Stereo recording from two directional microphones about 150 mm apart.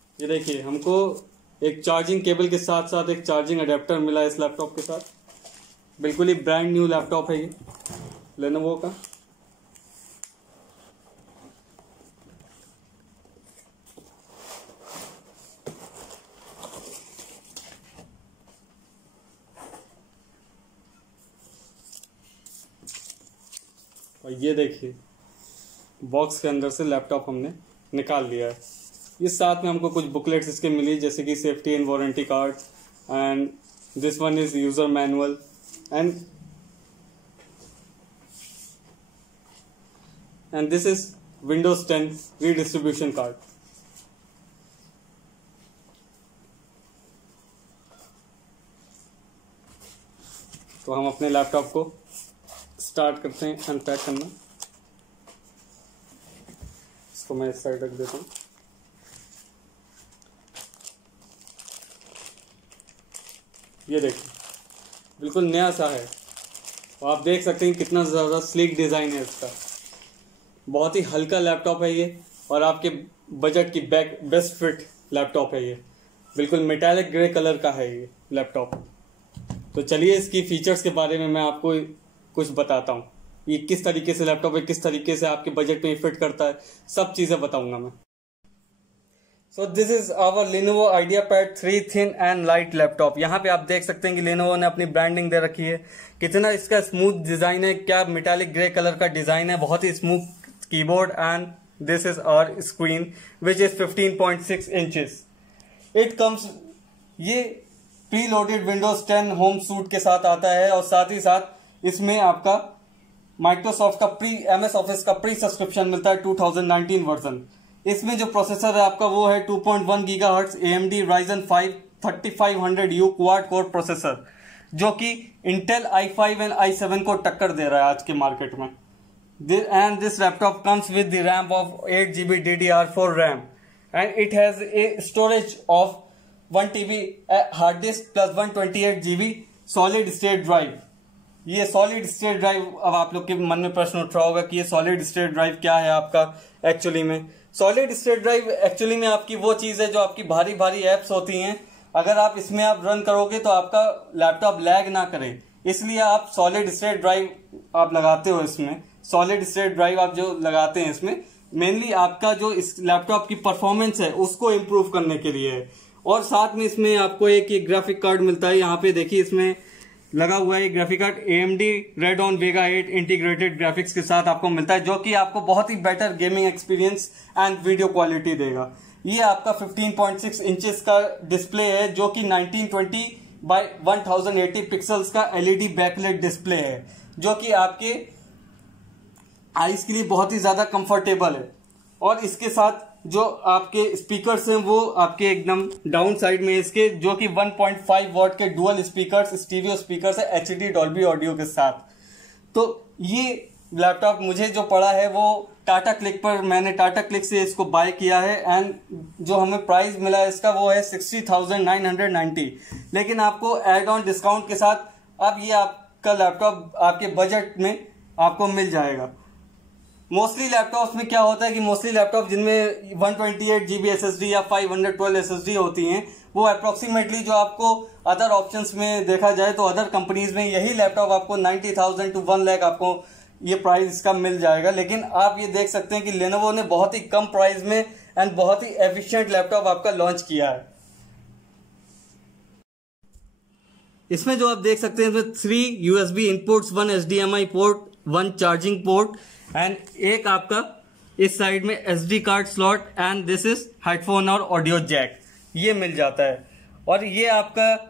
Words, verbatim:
ये देखिए हमको एक चार्जिंग केबल के साथ साथ एक चार्जिंग अडेप्टर मिला है इस लैपटॉप के साथ। बिल्कुल ही ब्रांड न्यू लैपटॉप है ये लेनोवो का। और ये देखिए बॉक्स के अंदर से लैपटॉप हमने निकाल लिया है। इस साथ में हमको कुछ बुकलेट्स इसके मिली जैसे कि safety and warranty card and this one is user manual and and this is Windows ten redistribution card. तो हम अपने लैपटॉप को स्टार्ट करते हैं अनपैक करना। इसको मैं इस साइड रख देता हूँ। ये देखिए बिल्कुल नया सा है और आप देख सकते हैं कितना ज़्यादा स्लीक डिज़ाइन है इसका। बहुत ही हल्का लैपटॉप है ये और आपके बजट की बैक बेस्ट फिट लैपटॉप है ये। बिल्कुल मेटालिक ग्रे कलर का है ये लैपटॉप। तो चलिए इसकी फीचर्स के बारे में मैं आपको कुछ बताता हूँ। ये किस तरीके से लैपटॉप है, किस तरीके से आपके बजट में फिट करता है, सब चीज़ें बताऊंगा मैं। So this is our Lenovo IdeaPad three thin and light laptop. यहाँ पे आप देख सकते हैं कि Lenovo ने अपनी ब्रांडिंग दे रखी है। कितना इसका स्मूथ डिजाइन है, क्या मेटालिक ग्रे कलर का डिजाइन है, बहुत ही smooth keyboard and this is our screen which is fifteen point six inches. It comes, ये pre loaded Windows ten home suit के साथ आता है और साथ ही साथ इसमें आपका माइक्रोसॉफ्ट का प्री एम एस ऑफिस का प्री सब्सक्रिप्शन मिलता है टू थाउजेंड नाइनटीन वर्जन। इसमें जो प्रोसेसर है आपका वो है two point one gigahertz A M D Ryzen five thirty five hundred U quad core processor, जो कि Intel I five and I seven को टक्कर दे रहा है आज के मार्केट में। And this laptop comes with the RAM of eight G B D D R four RAM and it has a storage of one T B hard disk plus one twenty eight G B solid state drive. ये solid state drive, अब आप लोग के मन में प्रश्न उठ रहा होगा कि ये सॉलिड स्टेट ड्राइव क्या है आपका एक्चुअली में। सॉलिड स्टेट ड्राइव एक्चुअली में आपकी वो चीज़ है जो आपकी भारी भारी एप्स होती हैं, अगर आप इसमें आप रन करोगे तो आपका लैपटॉप लैग ना करे, इसलिए आप सॉलिड स्टेट ड्राइव आप लगाते हो इसमें। सॉलिड स्टेट ड्राइव आप जो लगाते हैं इसमें मेनली आपका जो इस लैपटॉप की परफॉर्मेंस है उसको इम्प्रूव करने के लिए है। और साथ में इसमें आपको एक एक ग्राफिक कार्ड मिलता है। यहाँ पे देखिए इसमें लगा हुआ है graphic card A M D Radeon Vega eight integrated graphics के साथ आपको मिलता है, जो कि आपको बहुत ही better gaming experience and video quality देगा। ये आपका फिफ्टीन पॉइंट सिक्स इंचेस का डिस्प्ले है, जो कि nineteen twenty by one thousand eighty pixels का L E D backlight display है, जो कि आपके आईज के लिए बहुत ही ज्यादा कंफर्टेबल है। और इसके साथ जो आपके स्पीकर्स हैं वो आपके एकदम डाउन साइड में इसके, जो कि वन पॉइंट फाइव वॉट के डुअल स्पीकर्स स्टीरियो स्पीकर्स है एच डी डॉल्बी ऑडियो के साथ। तो ये लैपटॉप मुझे जो पड़ा है वो टाटा क्लिक पर, मैंने टाटा क्लिक से इसको बाय किया है एंड जो हमें प्राइस मिला है इसका वो है sixty thousand nine hundred ninety. लेकिन आपको एड ऑन डिस्काउंट के साथ अब ये आपका लैपटॉप आपके बजट में आपको मिल जाएगा। मोस्टली लैपटॉप्स में क्या होता है कि मोस्टली लैपटॉप जिनमें one twenty eight G B S S D या five hundred twelve S S D होती हैं, वो अप्रोक्सीमेटली जो आपको अदर ऑप्शंस में देखा जाए तो अदर कंपनीज में यही लैपटॉप आपको ninety thousand to one lakh आपको ये प्राइस इसका मिल जाएगा। लेकिन आप ये देख सकते हैं कि Lenovo ने बहुत ही कम प्राइस में एंड बहुत ही एफिशिएंट लैपटॉप आपका लॉन्च किया है। इसमें जो आप देख सकते हैं three USB inputs, one H D M I port, one charging port and एक आपका इस साइड में S D card slot and this is headphone और ऑडियो जैक, ये मिल जाता है। और ये आपका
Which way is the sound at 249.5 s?
20° left (ahead or behind).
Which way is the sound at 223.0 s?
30° right (ahead or behind).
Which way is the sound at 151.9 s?
20° right (ahead or behind).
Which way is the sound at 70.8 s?
40° left (ahead or behind).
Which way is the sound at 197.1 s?
15° right (ahead or behind).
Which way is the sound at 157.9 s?
25° right (ahead or behind).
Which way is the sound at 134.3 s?
20° right (ahead or behind).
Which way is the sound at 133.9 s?
Centre (ahead or behind).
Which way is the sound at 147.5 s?
25° right (ahead or behind).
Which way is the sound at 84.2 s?
45° left (ahead or behind).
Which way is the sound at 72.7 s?
40° left (ahead or behind).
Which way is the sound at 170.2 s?
20° left (ahead or behind).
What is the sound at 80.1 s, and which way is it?
A man's voice, 45° left (ahead or behind).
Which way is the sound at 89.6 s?
25° right (ahead or behind).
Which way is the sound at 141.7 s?
30° right (ahead or behind).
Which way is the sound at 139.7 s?
35° right (ahead or behind).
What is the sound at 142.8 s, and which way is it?
A man's voice, 10° right (ahead or behind).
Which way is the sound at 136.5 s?
35° right (ahead or behind).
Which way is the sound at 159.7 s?
10° right (ahead or behind).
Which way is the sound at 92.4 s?
15° left (ahead or behind).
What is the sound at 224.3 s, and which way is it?
A man's voice, 5° right (ahead or behind).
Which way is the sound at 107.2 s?
20° right (ahead or behind).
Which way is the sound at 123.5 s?
5° right (ahead or behind).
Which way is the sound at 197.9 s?
30° right (ahead or behind).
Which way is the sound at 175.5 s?
15° right (ahead or behind).